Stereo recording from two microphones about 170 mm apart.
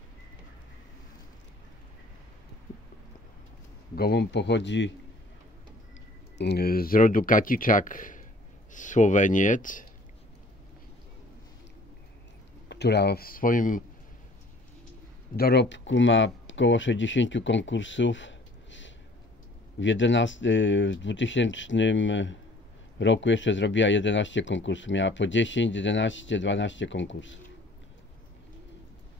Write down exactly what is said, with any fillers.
Gołąb pochodzi z rodu Kaciczak Słoweniec, która w swoim dorobku ma około sześćdziesiąt konkursów. W dwutysięcznym roku jeszcze zrobiła jedenaście konkursów. Miała po dziesięć, jedenaście, dwanaście konkursów.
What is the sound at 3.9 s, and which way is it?
Speech, 70° left (ahead or behind).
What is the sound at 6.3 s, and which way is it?
Speech, 80° left.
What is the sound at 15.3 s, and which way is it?
Speech, 75° left (ahead or behind).